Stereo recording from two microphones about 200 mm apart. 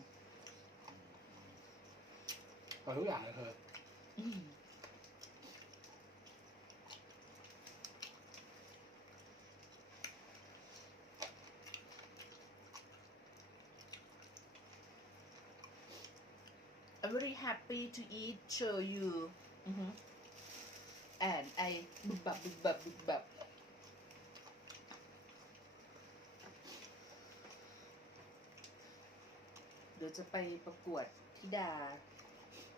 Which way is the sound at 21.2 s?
20° left (ahead or behind).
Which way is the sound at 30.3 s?
20° left (ahead or behind).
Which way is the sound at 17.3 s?
15° left (ahead or behind).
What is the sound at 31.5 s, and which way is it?
Speech, 20° left (ahead or behind).